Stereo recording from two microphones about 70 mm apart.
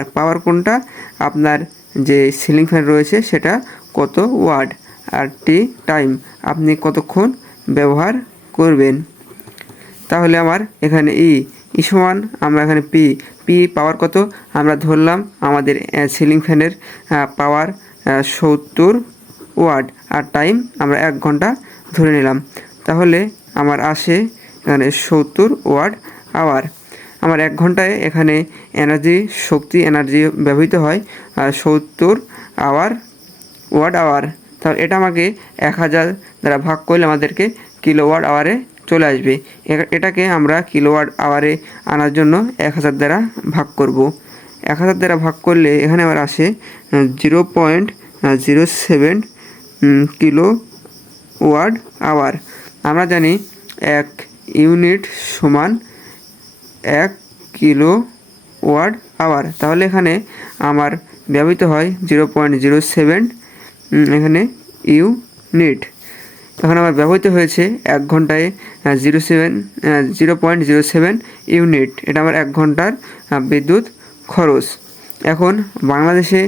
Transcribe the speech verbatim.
পাওয়ার কোনটা আপনার যে সিলিং ফ্যান রয়েছে সেটা কত ওয়াট, আর টি টাইম আপনি কতক্ষণ ব্যবহার করবেন। তাহলে আমার এখানে ই ই সমান আমরা এখানে পি পি পাওয়ার কত আমরা ধরলাম আমাদের সিলিং ফ্যানের পাওয়ার সত্তর ওয়াট, আর টাইম আমরা এক ঘন্টা ধরে নিলাম। তাহলে আমার আসে এখানে সত্তর ওয়াট আওয়ার। আমার এক ঘন্টায় এখানে এনার্জি শক্তি এনার্জি ব্যবহৃত হয় সত্তর আওয়ার ওয়াট আওয়ার। তাহলে এটা আমাকে এক হাজার দ্বারা ভাগ করলে আমাদেরকে কিলোওয়াট আওয়ারে চলে আসবে। এটাকে আমরা কিলোওয়াট আওয়ারে আনার জন্য এক হাজার দ্বারা ভাগ করব। এক হাজার দ্বারা ভাগ করলে এখানে আমার আসে zero point zero seven kilo watt hour. আমরা জানি এক ইউনিট সমান এক কিলো ওয়াট আওয়ার। তাহলে এখানে আমার ব্যবহৃত হয় জিরো পয়েন্ট জিরো সেভেন এখানে ইউনিট। তখন আমার ব্যবহৃত হয়েছে এক ঘন্টায় zero seven zero point zero seven unit. এটা আমার এক ঘন্টার বিদ্যুৎ খরচ। এখন বাংলাদেশে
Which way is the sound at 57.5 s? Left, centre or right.
Left.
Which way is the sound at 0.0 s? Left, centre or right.
Left.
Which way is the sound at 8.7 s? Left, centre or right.
Left.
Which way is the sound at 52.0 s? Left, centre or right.
Centre.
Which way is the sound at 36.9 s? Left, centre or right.
Left.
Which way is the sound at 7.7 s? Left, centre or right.
Left.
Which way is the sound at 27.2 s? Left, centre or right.
Centre.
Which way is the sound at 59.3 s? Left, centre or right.
Left.